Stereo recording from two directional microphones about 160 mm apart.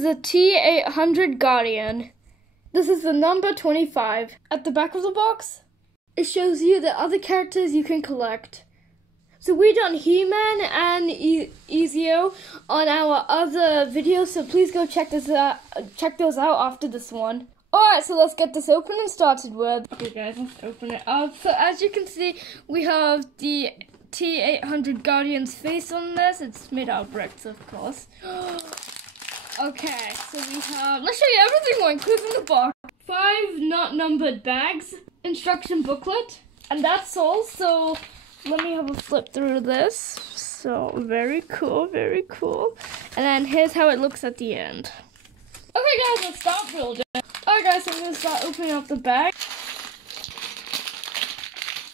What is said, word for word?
The T eight hundred Guardian. This is the number twenty-five. At the back of the box, it shows you the other characters you can collect. So we done He-Man and e Ezio on our other videos, so please go check this out, check those out after this one. Alright, so let's get this open and started with. Okay guys, let's open it up. So as you can see, we have the T eight hundred Guardian's face on this. It's made out of bricks, of course. Okay, so we have, let's show you everything what includes in the box. Five not numbered bags, instruction booklet, and that's all. So let me have a flip through this. So very cool, very cool. And then here's how it looks at the end. Okay guys, let's start building. Alright guys, so I'm going to start opening up the bag.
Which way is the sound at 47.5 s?
35° right (ahead or behind).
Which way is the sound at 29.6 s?
65° right (ahead or behind).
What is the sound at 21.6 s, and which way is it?
A woman's voice, 70° right (ahead or behind).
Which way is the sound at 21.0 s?
40° right (ahead or behind).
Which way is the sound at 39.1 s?
70° right (ahead or behind).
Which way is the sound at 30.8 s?
65° right (ahead or behind).